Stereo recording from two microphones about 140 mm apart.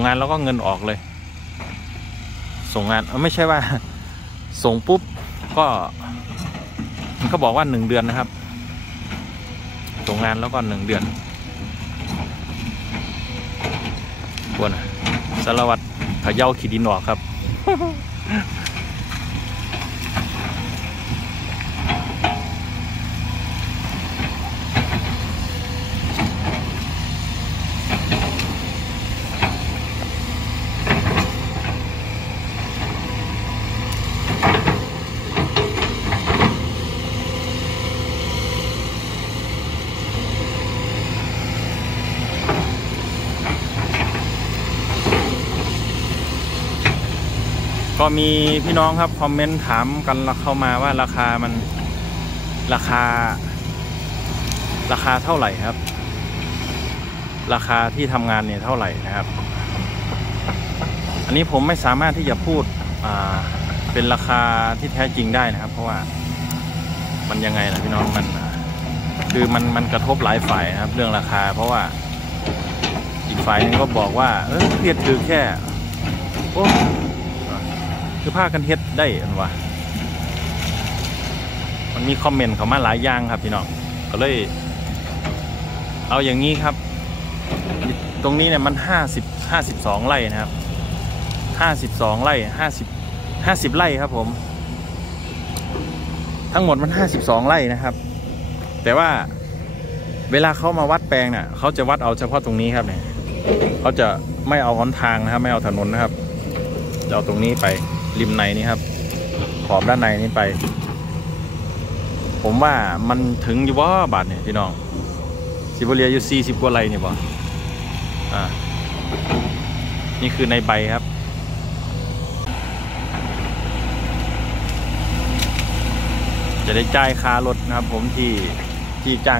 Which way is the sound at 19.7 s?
10° right (ahead or behind).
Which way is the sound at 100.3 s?
15° right (ahead or behind).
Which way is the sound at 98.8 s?
5° right (ahead or behind).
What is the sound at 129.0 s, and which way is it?
Speech, 30° right (ahead or behind).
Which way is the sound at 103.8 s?
5° right (ahead or behind).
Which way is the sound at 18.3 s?
10° right (ahead or behind).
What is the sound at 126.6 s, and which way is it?
Speech, 10° right (ahead or behind).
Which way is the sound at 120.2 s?
10° right (ahead or behind).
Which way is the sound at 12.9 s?
15° right (ahead or behind).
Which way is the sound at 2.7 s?
10° right (ahead or behind).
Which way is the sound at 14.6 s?
5° right (ahead or behind).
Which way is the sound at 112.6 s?
15° right (ahead or behind).